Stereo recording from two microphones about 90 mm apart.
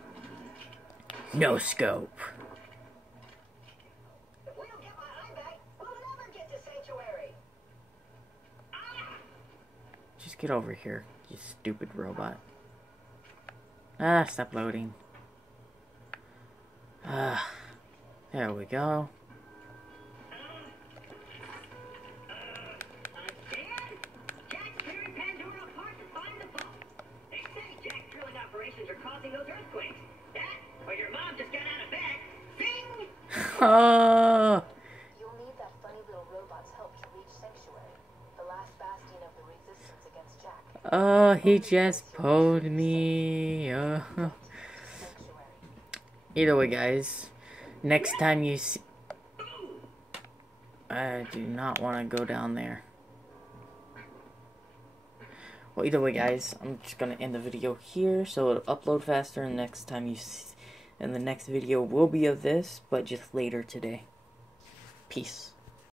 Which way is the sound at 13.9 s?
10° right (ahead or behind).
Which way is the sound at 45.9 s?
10° right (ahead or behind).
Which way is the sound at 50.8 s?
5° right (ahead or behind).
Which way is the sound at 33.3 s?
10° right (ahead or behind).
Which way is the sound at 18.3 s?
5° right (ahead or behind).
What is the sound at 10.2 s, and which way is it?
Speech, 10° right (ahead or behind).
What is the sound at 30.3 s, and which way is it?
Music, 5° left (ahead or behind).